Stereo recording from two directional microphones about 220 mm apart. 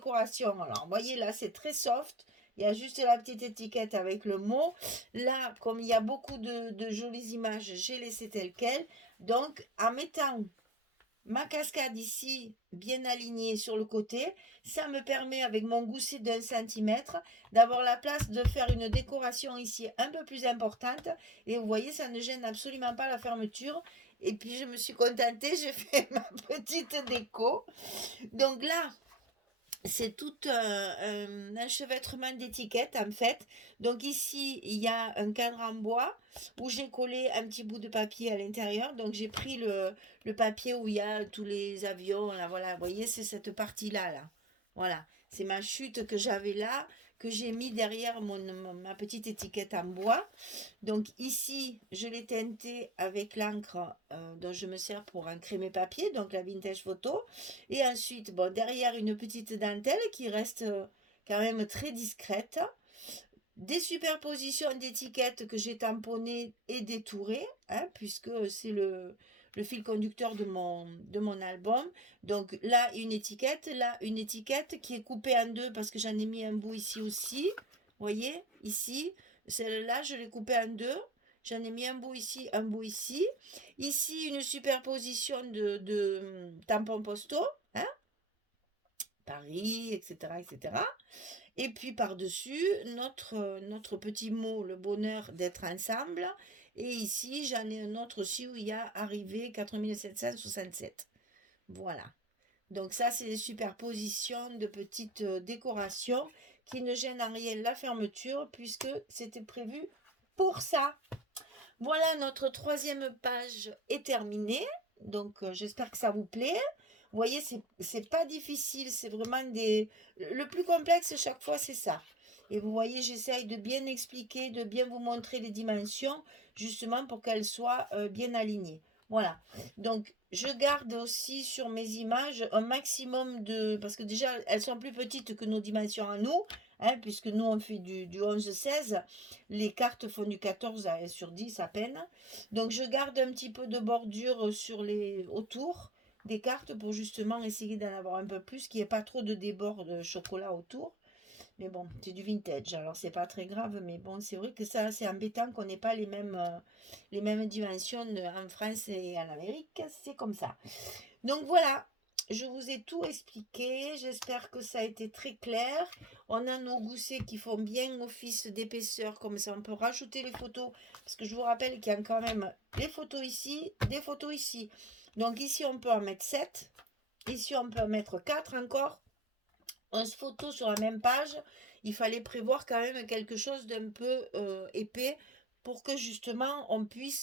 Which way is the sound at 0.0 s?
35° right (ahead or behind).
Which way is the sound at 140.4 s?
30° right (ahead or behind).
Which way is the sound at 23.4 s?
35° right (ahead or behind).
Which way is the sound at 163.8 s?
30° right (ahead or behind).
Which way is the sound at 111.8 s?
30° right (ahead or behind).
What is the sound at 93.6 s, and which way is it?
Speech, 35° right (ahead or behind).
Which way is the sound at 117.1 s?
35° right (ahead or behind).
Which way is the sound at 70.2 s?
35° right (ahead or behind).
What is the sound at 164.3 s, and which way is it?
Speech, 30° right (ahead or behind).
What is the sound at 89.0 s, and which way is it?
A woman's voice, 35° right (ahead or behind).